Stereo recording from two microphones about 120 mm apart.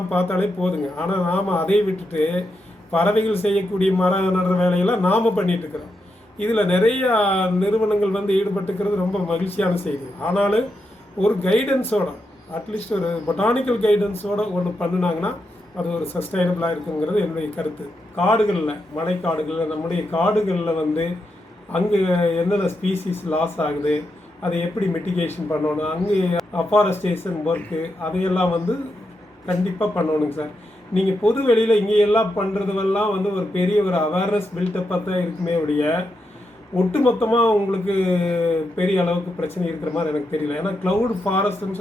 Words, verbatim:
பார்த்தாலே போதுங்க. ஆனால் நாம் அதை விட்டுட்டு பறவைகள் செய்யக்கூடிய மரம் நடுற வேலையெல்லாம் நாம் பண்ணிட்டு இருக்கிறோம். இதில் நிறையா நிறுவனங்கள் வந்து ஈடுபட்டுக்கிறது ரொம்ப மகிழ்ச்சியான செய்தி. ஆனாலும் ஒரு கைடன்ஸோட, அட்லீஸ்ட் ஒரு பொட்டானிக்கல் கைடன்ஸோட ஒன்று பண்ணினாங்கன்னா அது ஒரு சஸ்டைனபிளாக இருக்குங்கிறது என்னுடைய கருத்து. காடுகளில், மலைக்காடுகளில், நம்முடைய காடுகளில் வந்து அங்கே என்னென்ன ஸ்பீசிஸ் லாஸ் ஆகுது, அதை எப்படி மிட்டிகேஷன் பண்ணணும், அங்கே அஃபாரஸ்டேஷன் ஒர்க்கு அதையெல்லாம் வந்து கண்டிப்பாக பண்ணணுங்க சார். நீங்கள் பொது வெளியில் இங்கே எல்லாம் பண்ணுறதுவெல்லாம் வந்து ஒரு பெரிய ஒரு அவேர்னஸ் பில்டப்பாக தான் இருக்குமே உடைய ஒட்டு மொத்தமாக உங்களுக்கு பெரிய அளவுக்கு பிரச்சனை இருக்கிற மாதிரி எனக்கு தெரியல. ஏன்னா க்ளவுட் ஃபாரஸ்ட்னு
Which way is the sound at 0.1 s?
15° left (ahead or behind).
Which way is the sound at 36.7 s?
20° left (ahead or behind).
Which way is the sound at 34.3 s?
15° left (ahead or behind).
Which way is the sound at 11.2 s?
5° left (ahead or behind).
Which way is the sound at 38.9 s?
15° left (ahead or behind).